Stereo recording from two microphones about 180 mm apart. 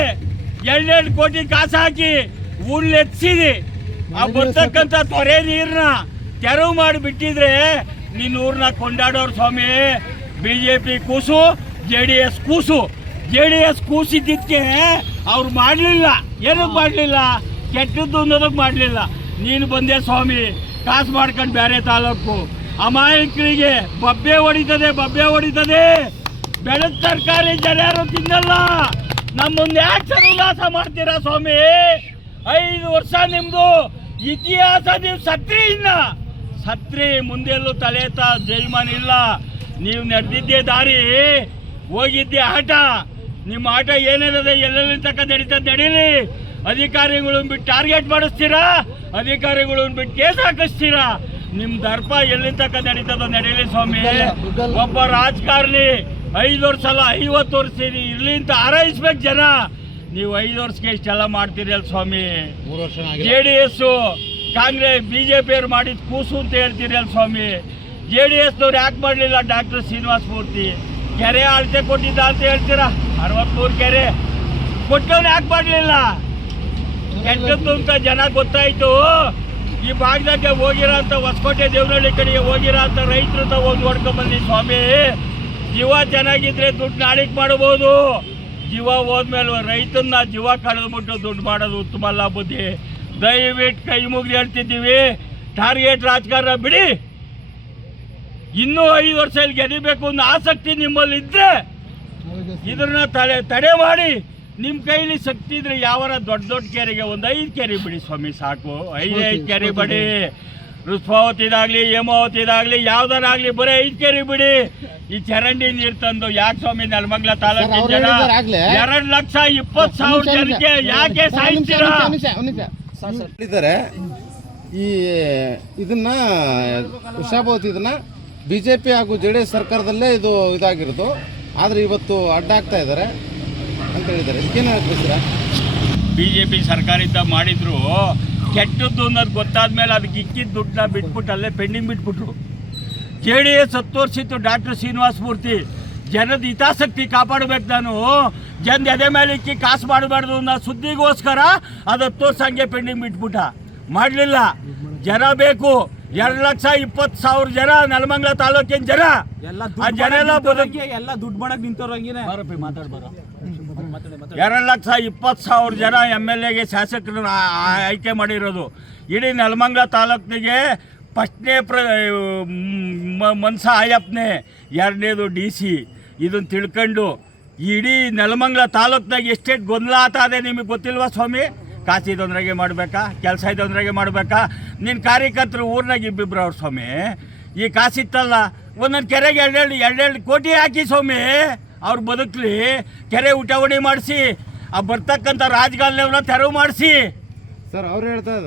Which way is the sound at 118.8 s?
10° left (ahead or behind).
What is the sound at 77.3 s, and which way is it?
Speech, 15° left (ahead or behind).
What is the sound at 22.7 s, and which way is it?
A man's voice, 15° left (ahead or behind).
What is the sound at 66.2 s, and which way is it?
Speech, 15° left (ahead or behind).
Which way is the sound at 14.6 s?
20° left (ahead or behind).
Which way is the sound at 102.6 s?
15° left (ahead or behind).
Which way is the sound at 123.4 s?
70° right (ahead or behind).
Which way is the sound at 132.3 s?
55° right (ahead or behind).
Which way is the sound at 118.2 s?
50° right (ahead or behind).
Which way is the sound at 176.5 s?
5° right (ahead or behind).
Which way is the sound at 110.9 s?
10° left (ahead or behind).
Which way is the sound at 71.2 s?
15° left (ahead or behind).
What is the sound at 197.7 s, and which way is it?
Speech, 65° right (ahead or behind).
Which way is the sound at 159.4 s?
15° left (ahead or behind).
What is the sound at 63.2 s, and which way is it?
A man's voice, 20° left (ahead or behind).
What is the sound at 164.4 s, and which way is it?
A man's voice, centre (ahead or behind).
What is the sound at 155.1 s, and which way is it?
A man's voice, centre (ahead or behind).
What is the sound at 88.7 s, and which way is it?
Speech, 10° left (ahead or behind).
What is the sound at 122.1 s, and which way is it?
Speech, 50° right (ahead or behind).